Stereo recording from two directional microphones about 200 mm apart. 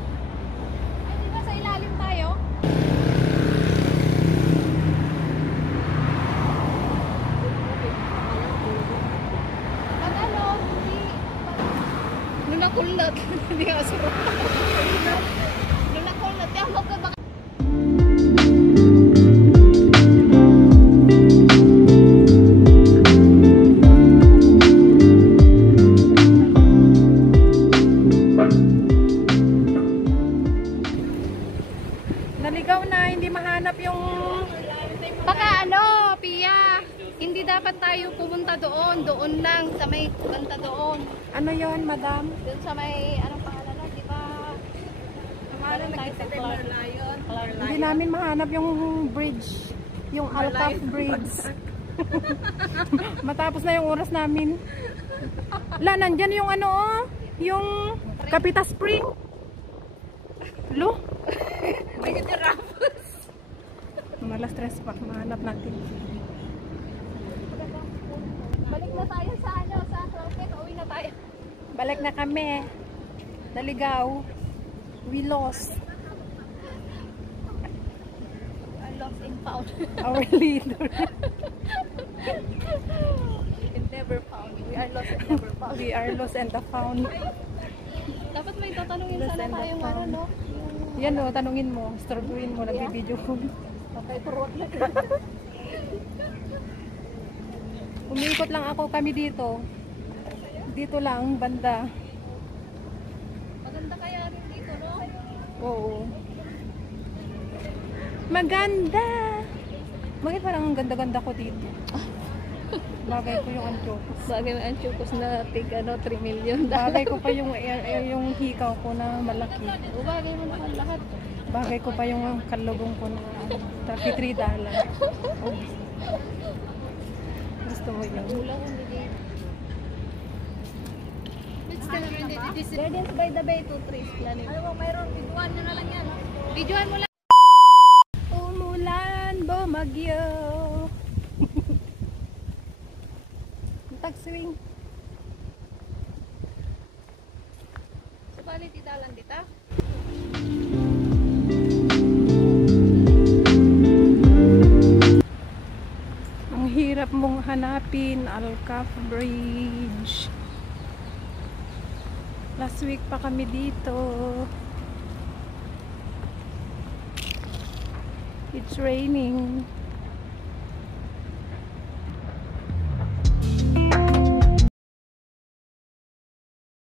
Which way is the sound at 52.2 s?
55° right (ahead or behind).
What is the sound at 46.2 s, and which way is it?
Speech, 45° right (ahead or behind).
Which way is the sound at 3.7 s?
55° left (ahead or behind).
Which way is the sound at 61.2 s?
45° right (ahead or behind).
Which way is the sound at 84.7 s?
15° right (ahead or behind).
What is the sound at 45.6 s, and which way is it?
Vehicle, 40° right (ahead or behind).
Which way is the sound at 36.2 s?
55° left (ahead or behind).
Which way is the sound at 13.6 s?
40° right (ahead or behind).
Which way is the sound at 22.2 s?
Centre (ahead or behind).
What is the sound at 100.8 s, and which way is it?
Speech, 10° left (ahead or behind).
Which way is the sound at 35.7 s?
15° left (ahead or behind).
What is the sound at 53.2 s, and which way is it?
Speech, 10° right (ahead or behind).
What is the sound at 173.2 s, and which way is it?
Music, centre (ahead or behind).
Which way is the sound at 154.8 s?
Centre (ahead or behind).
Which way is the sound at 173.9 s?
15° right (ahead or behind).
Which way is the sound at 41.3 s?
15° right (ahead or behind).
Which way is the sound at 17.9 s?
Centre (ahead or behind).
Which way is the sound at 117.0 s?
5° left (ahead or behind).